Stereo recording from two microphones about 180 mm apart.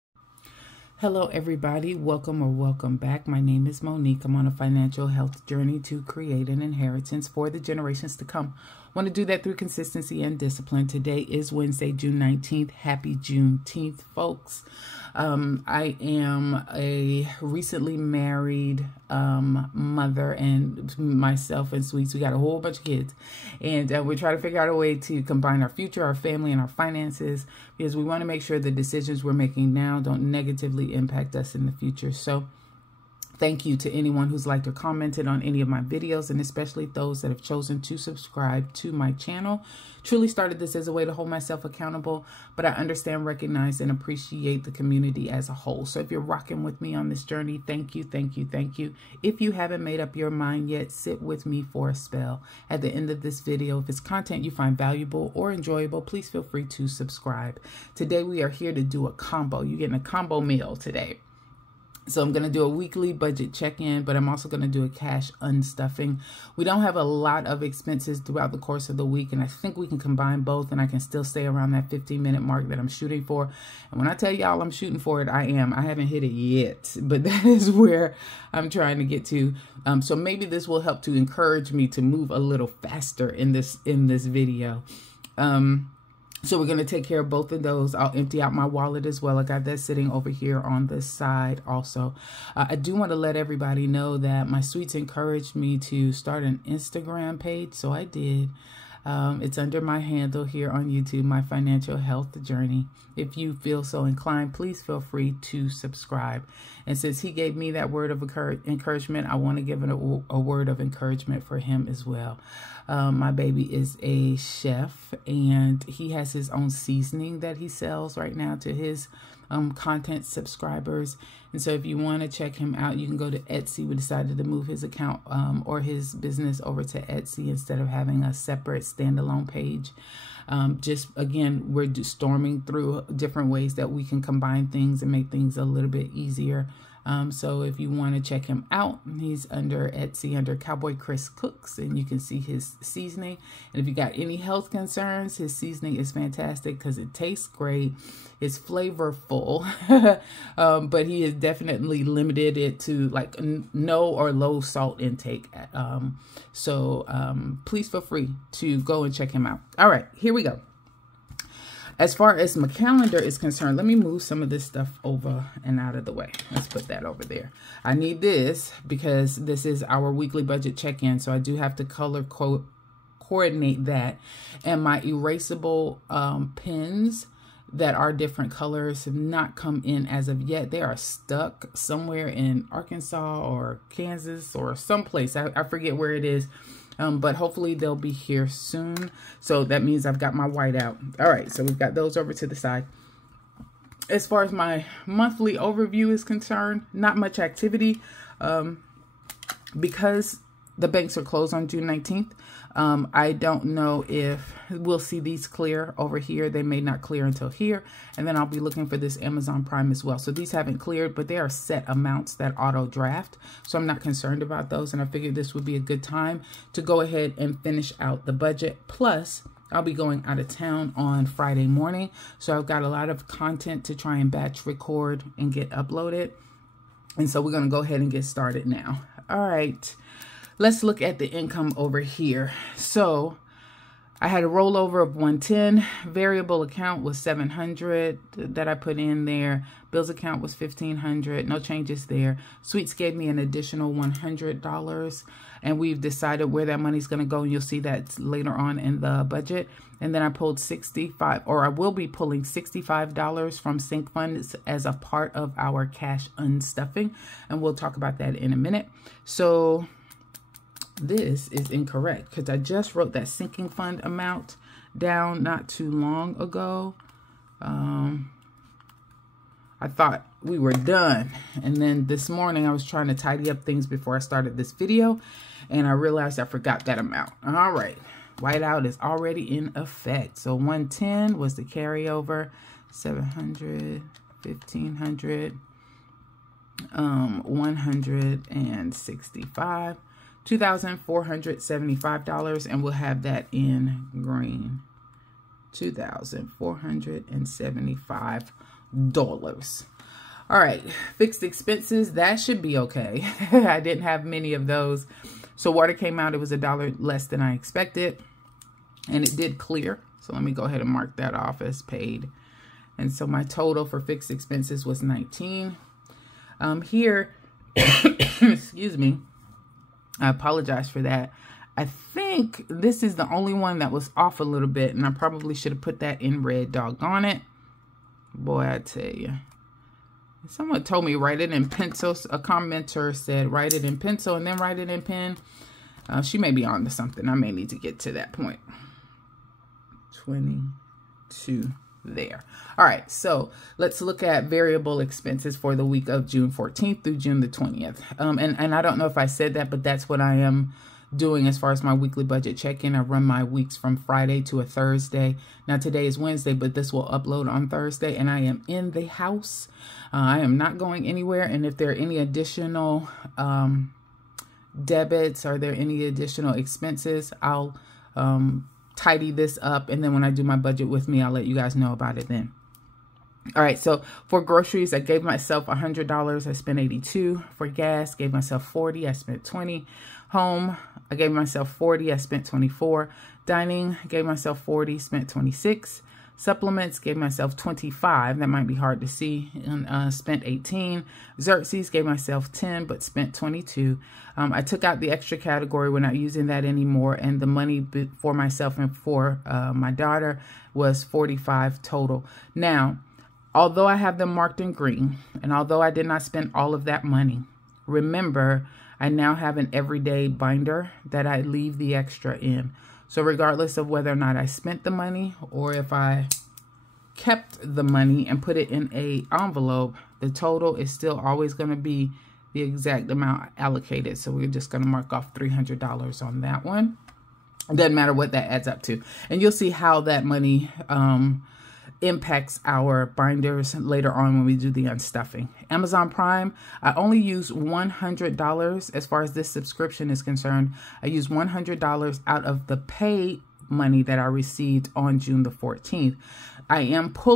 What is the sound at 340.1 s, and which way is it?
Speech, 15° right (ahead or behind).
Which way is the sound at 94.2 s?
25° left (ahead or behind).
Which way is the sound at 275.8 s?
5° left (ahead or behind).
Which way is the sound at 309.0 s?
20° left (ahead or behind).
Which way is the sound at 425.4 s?
15° left (ahead or behind).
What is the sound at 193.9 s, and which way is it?
Speech, 15° left (ahead or behind).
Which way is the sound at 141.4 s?
15° left (ahead or behind).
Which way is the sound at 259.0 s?
5° left (ahead or behind).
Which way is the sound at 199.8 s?
10° left (ahead or behind).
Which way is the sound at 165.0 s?
30° left (ahead or behind).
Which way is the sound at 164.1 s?
30° left (ahead or behind).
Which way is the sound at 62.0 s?
30° left (ahead or behind).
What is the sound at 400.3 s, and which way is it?
A man's voice, 15° left (ahead or behind).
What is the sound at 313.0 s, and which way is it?
Speech, 15° left (ahead or behind).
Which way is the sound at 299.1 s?
20° left (ahead or behind).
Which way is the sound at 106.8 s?
20° left (ahead or behind).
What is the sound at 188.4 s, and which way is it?
Cutlery, 25° left (ahead or behind).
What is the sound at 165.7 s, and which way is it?
Speech, 15° left (ahead or behind).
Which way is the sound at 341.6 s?
10° left (ahead or behind).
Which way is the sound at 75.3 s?
15° left (ahead or behind).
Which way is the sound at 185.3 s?
20° left (ahead or behind).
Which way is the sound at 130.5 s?
35° left (ahead or behind).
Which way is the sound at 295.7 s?
15° right (ahead or behind).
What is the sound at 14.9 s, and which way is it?
Speech, 15° left (ahead or behind).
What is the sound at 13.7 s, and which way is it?
Speech, 35° left (ahead or behind).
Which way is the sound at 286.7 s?
10° left (ahead or behind).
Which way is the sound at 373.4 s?
10° left (ahead or behind).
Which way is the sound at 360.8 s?
35° left (ahead or behind).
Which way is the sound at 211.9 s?
15° left (ahead or behind).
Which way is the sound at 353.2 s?
25° left (ahead or behind).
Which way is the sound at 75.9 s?
35° left (ahead or behind).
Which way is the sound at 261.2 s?
30° left (ahead or behind).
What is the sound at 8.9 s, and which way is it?
Speech, 5° right (ahead or behind).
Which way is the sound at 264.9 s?
10° right (ahead or behind).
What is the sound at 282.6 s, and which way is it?
Speech, 15° left (ahead or behind).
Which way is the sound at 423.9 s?
5° right (ahead or behind).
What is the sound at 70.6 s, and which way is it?
Speech, 20° left (ahead or behind).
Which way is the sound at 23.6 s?
10° left (ahead or behind).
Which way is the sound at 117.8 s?
15° left (ahead or behind).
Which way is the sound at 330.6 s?
10° right (ahead or behind).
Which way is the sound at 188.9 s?
10° left (ahead or behind).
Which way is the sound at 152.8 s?
15° left (ahead or behind).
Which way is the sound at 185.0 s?
35° left (ahead or behind).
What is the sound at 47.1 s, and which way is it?
Speech, 10° left (ahead or behind).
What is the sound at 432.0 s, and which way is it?
Speech, 15° left (ahead or behind).